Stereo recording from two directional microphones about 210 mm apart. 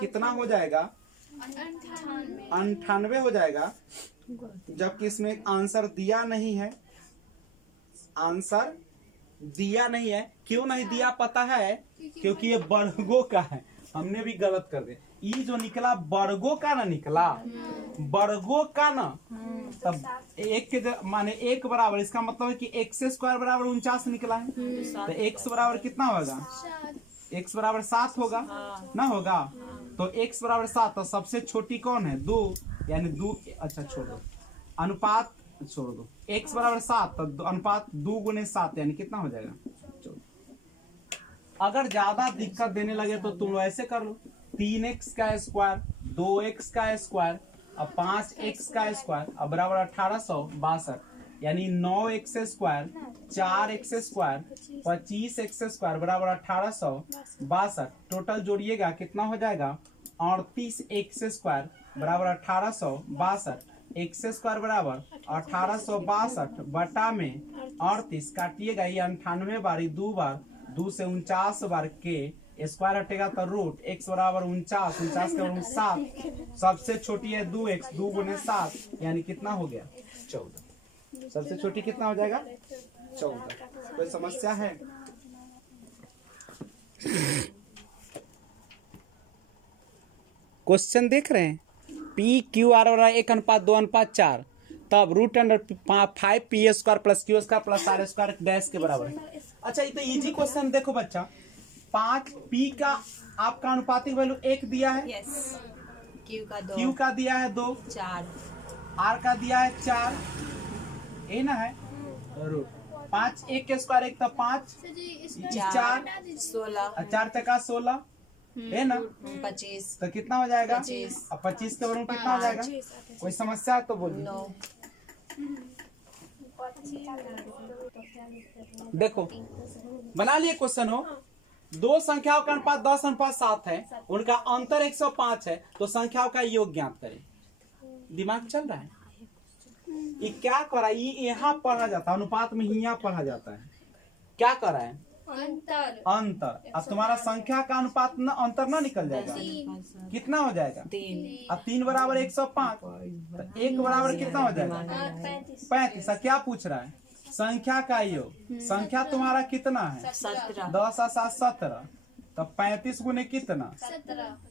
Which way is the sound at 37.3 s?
10° right (ahead or behind).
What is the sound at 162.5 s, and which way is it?
A woman's voice, 10° right (ahead or behind).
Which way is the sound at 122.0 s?
15° right (ahead or behind).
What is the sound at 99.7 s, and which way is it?
Speech, 15° right (ahead or behind).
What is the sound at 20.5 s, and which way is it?
Speech, 10° right (ahead or behind).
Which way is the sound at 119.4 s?
5° left (ahead or behind).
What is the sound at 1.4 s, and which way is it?
A woman's voice, 40° left (ahead or behind).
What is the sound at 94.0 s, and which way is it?
Speech, 45° right (ahead or behind).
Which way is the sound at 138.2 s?
30° right (ahead or behind).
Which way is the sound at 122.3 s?
Centre (ahead or behind).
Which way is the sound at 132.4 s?
30° right (ahead or behind).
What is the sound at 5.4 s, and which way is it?
Speech, 55° right (ahead or behind).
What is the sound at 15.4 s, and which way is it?
Speech, 5° right (ahead or behind).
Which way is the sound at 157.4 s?
10° right (ahead or behind).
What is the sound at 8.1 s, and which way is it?
Speech, 55° right (ahead or behind).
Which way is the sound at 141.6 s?
5° left (ahead or behind).